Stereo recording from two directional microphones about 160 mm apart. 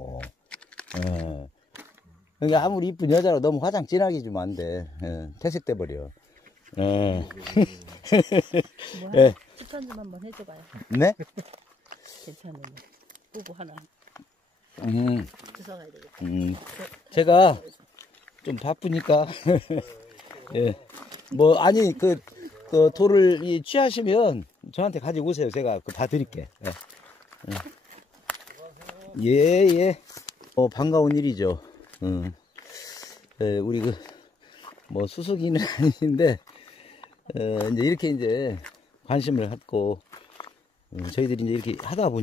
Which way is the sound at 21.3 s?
30° left (ahead or behind).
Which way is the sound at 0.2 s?
5° left (ahead or behind).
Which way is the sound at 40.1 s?
25° left (ahead or behind).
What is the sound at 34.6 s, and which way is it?
Speech, 40° left (ahead or behind).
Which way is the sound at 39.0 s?
40° left (ahead or behind).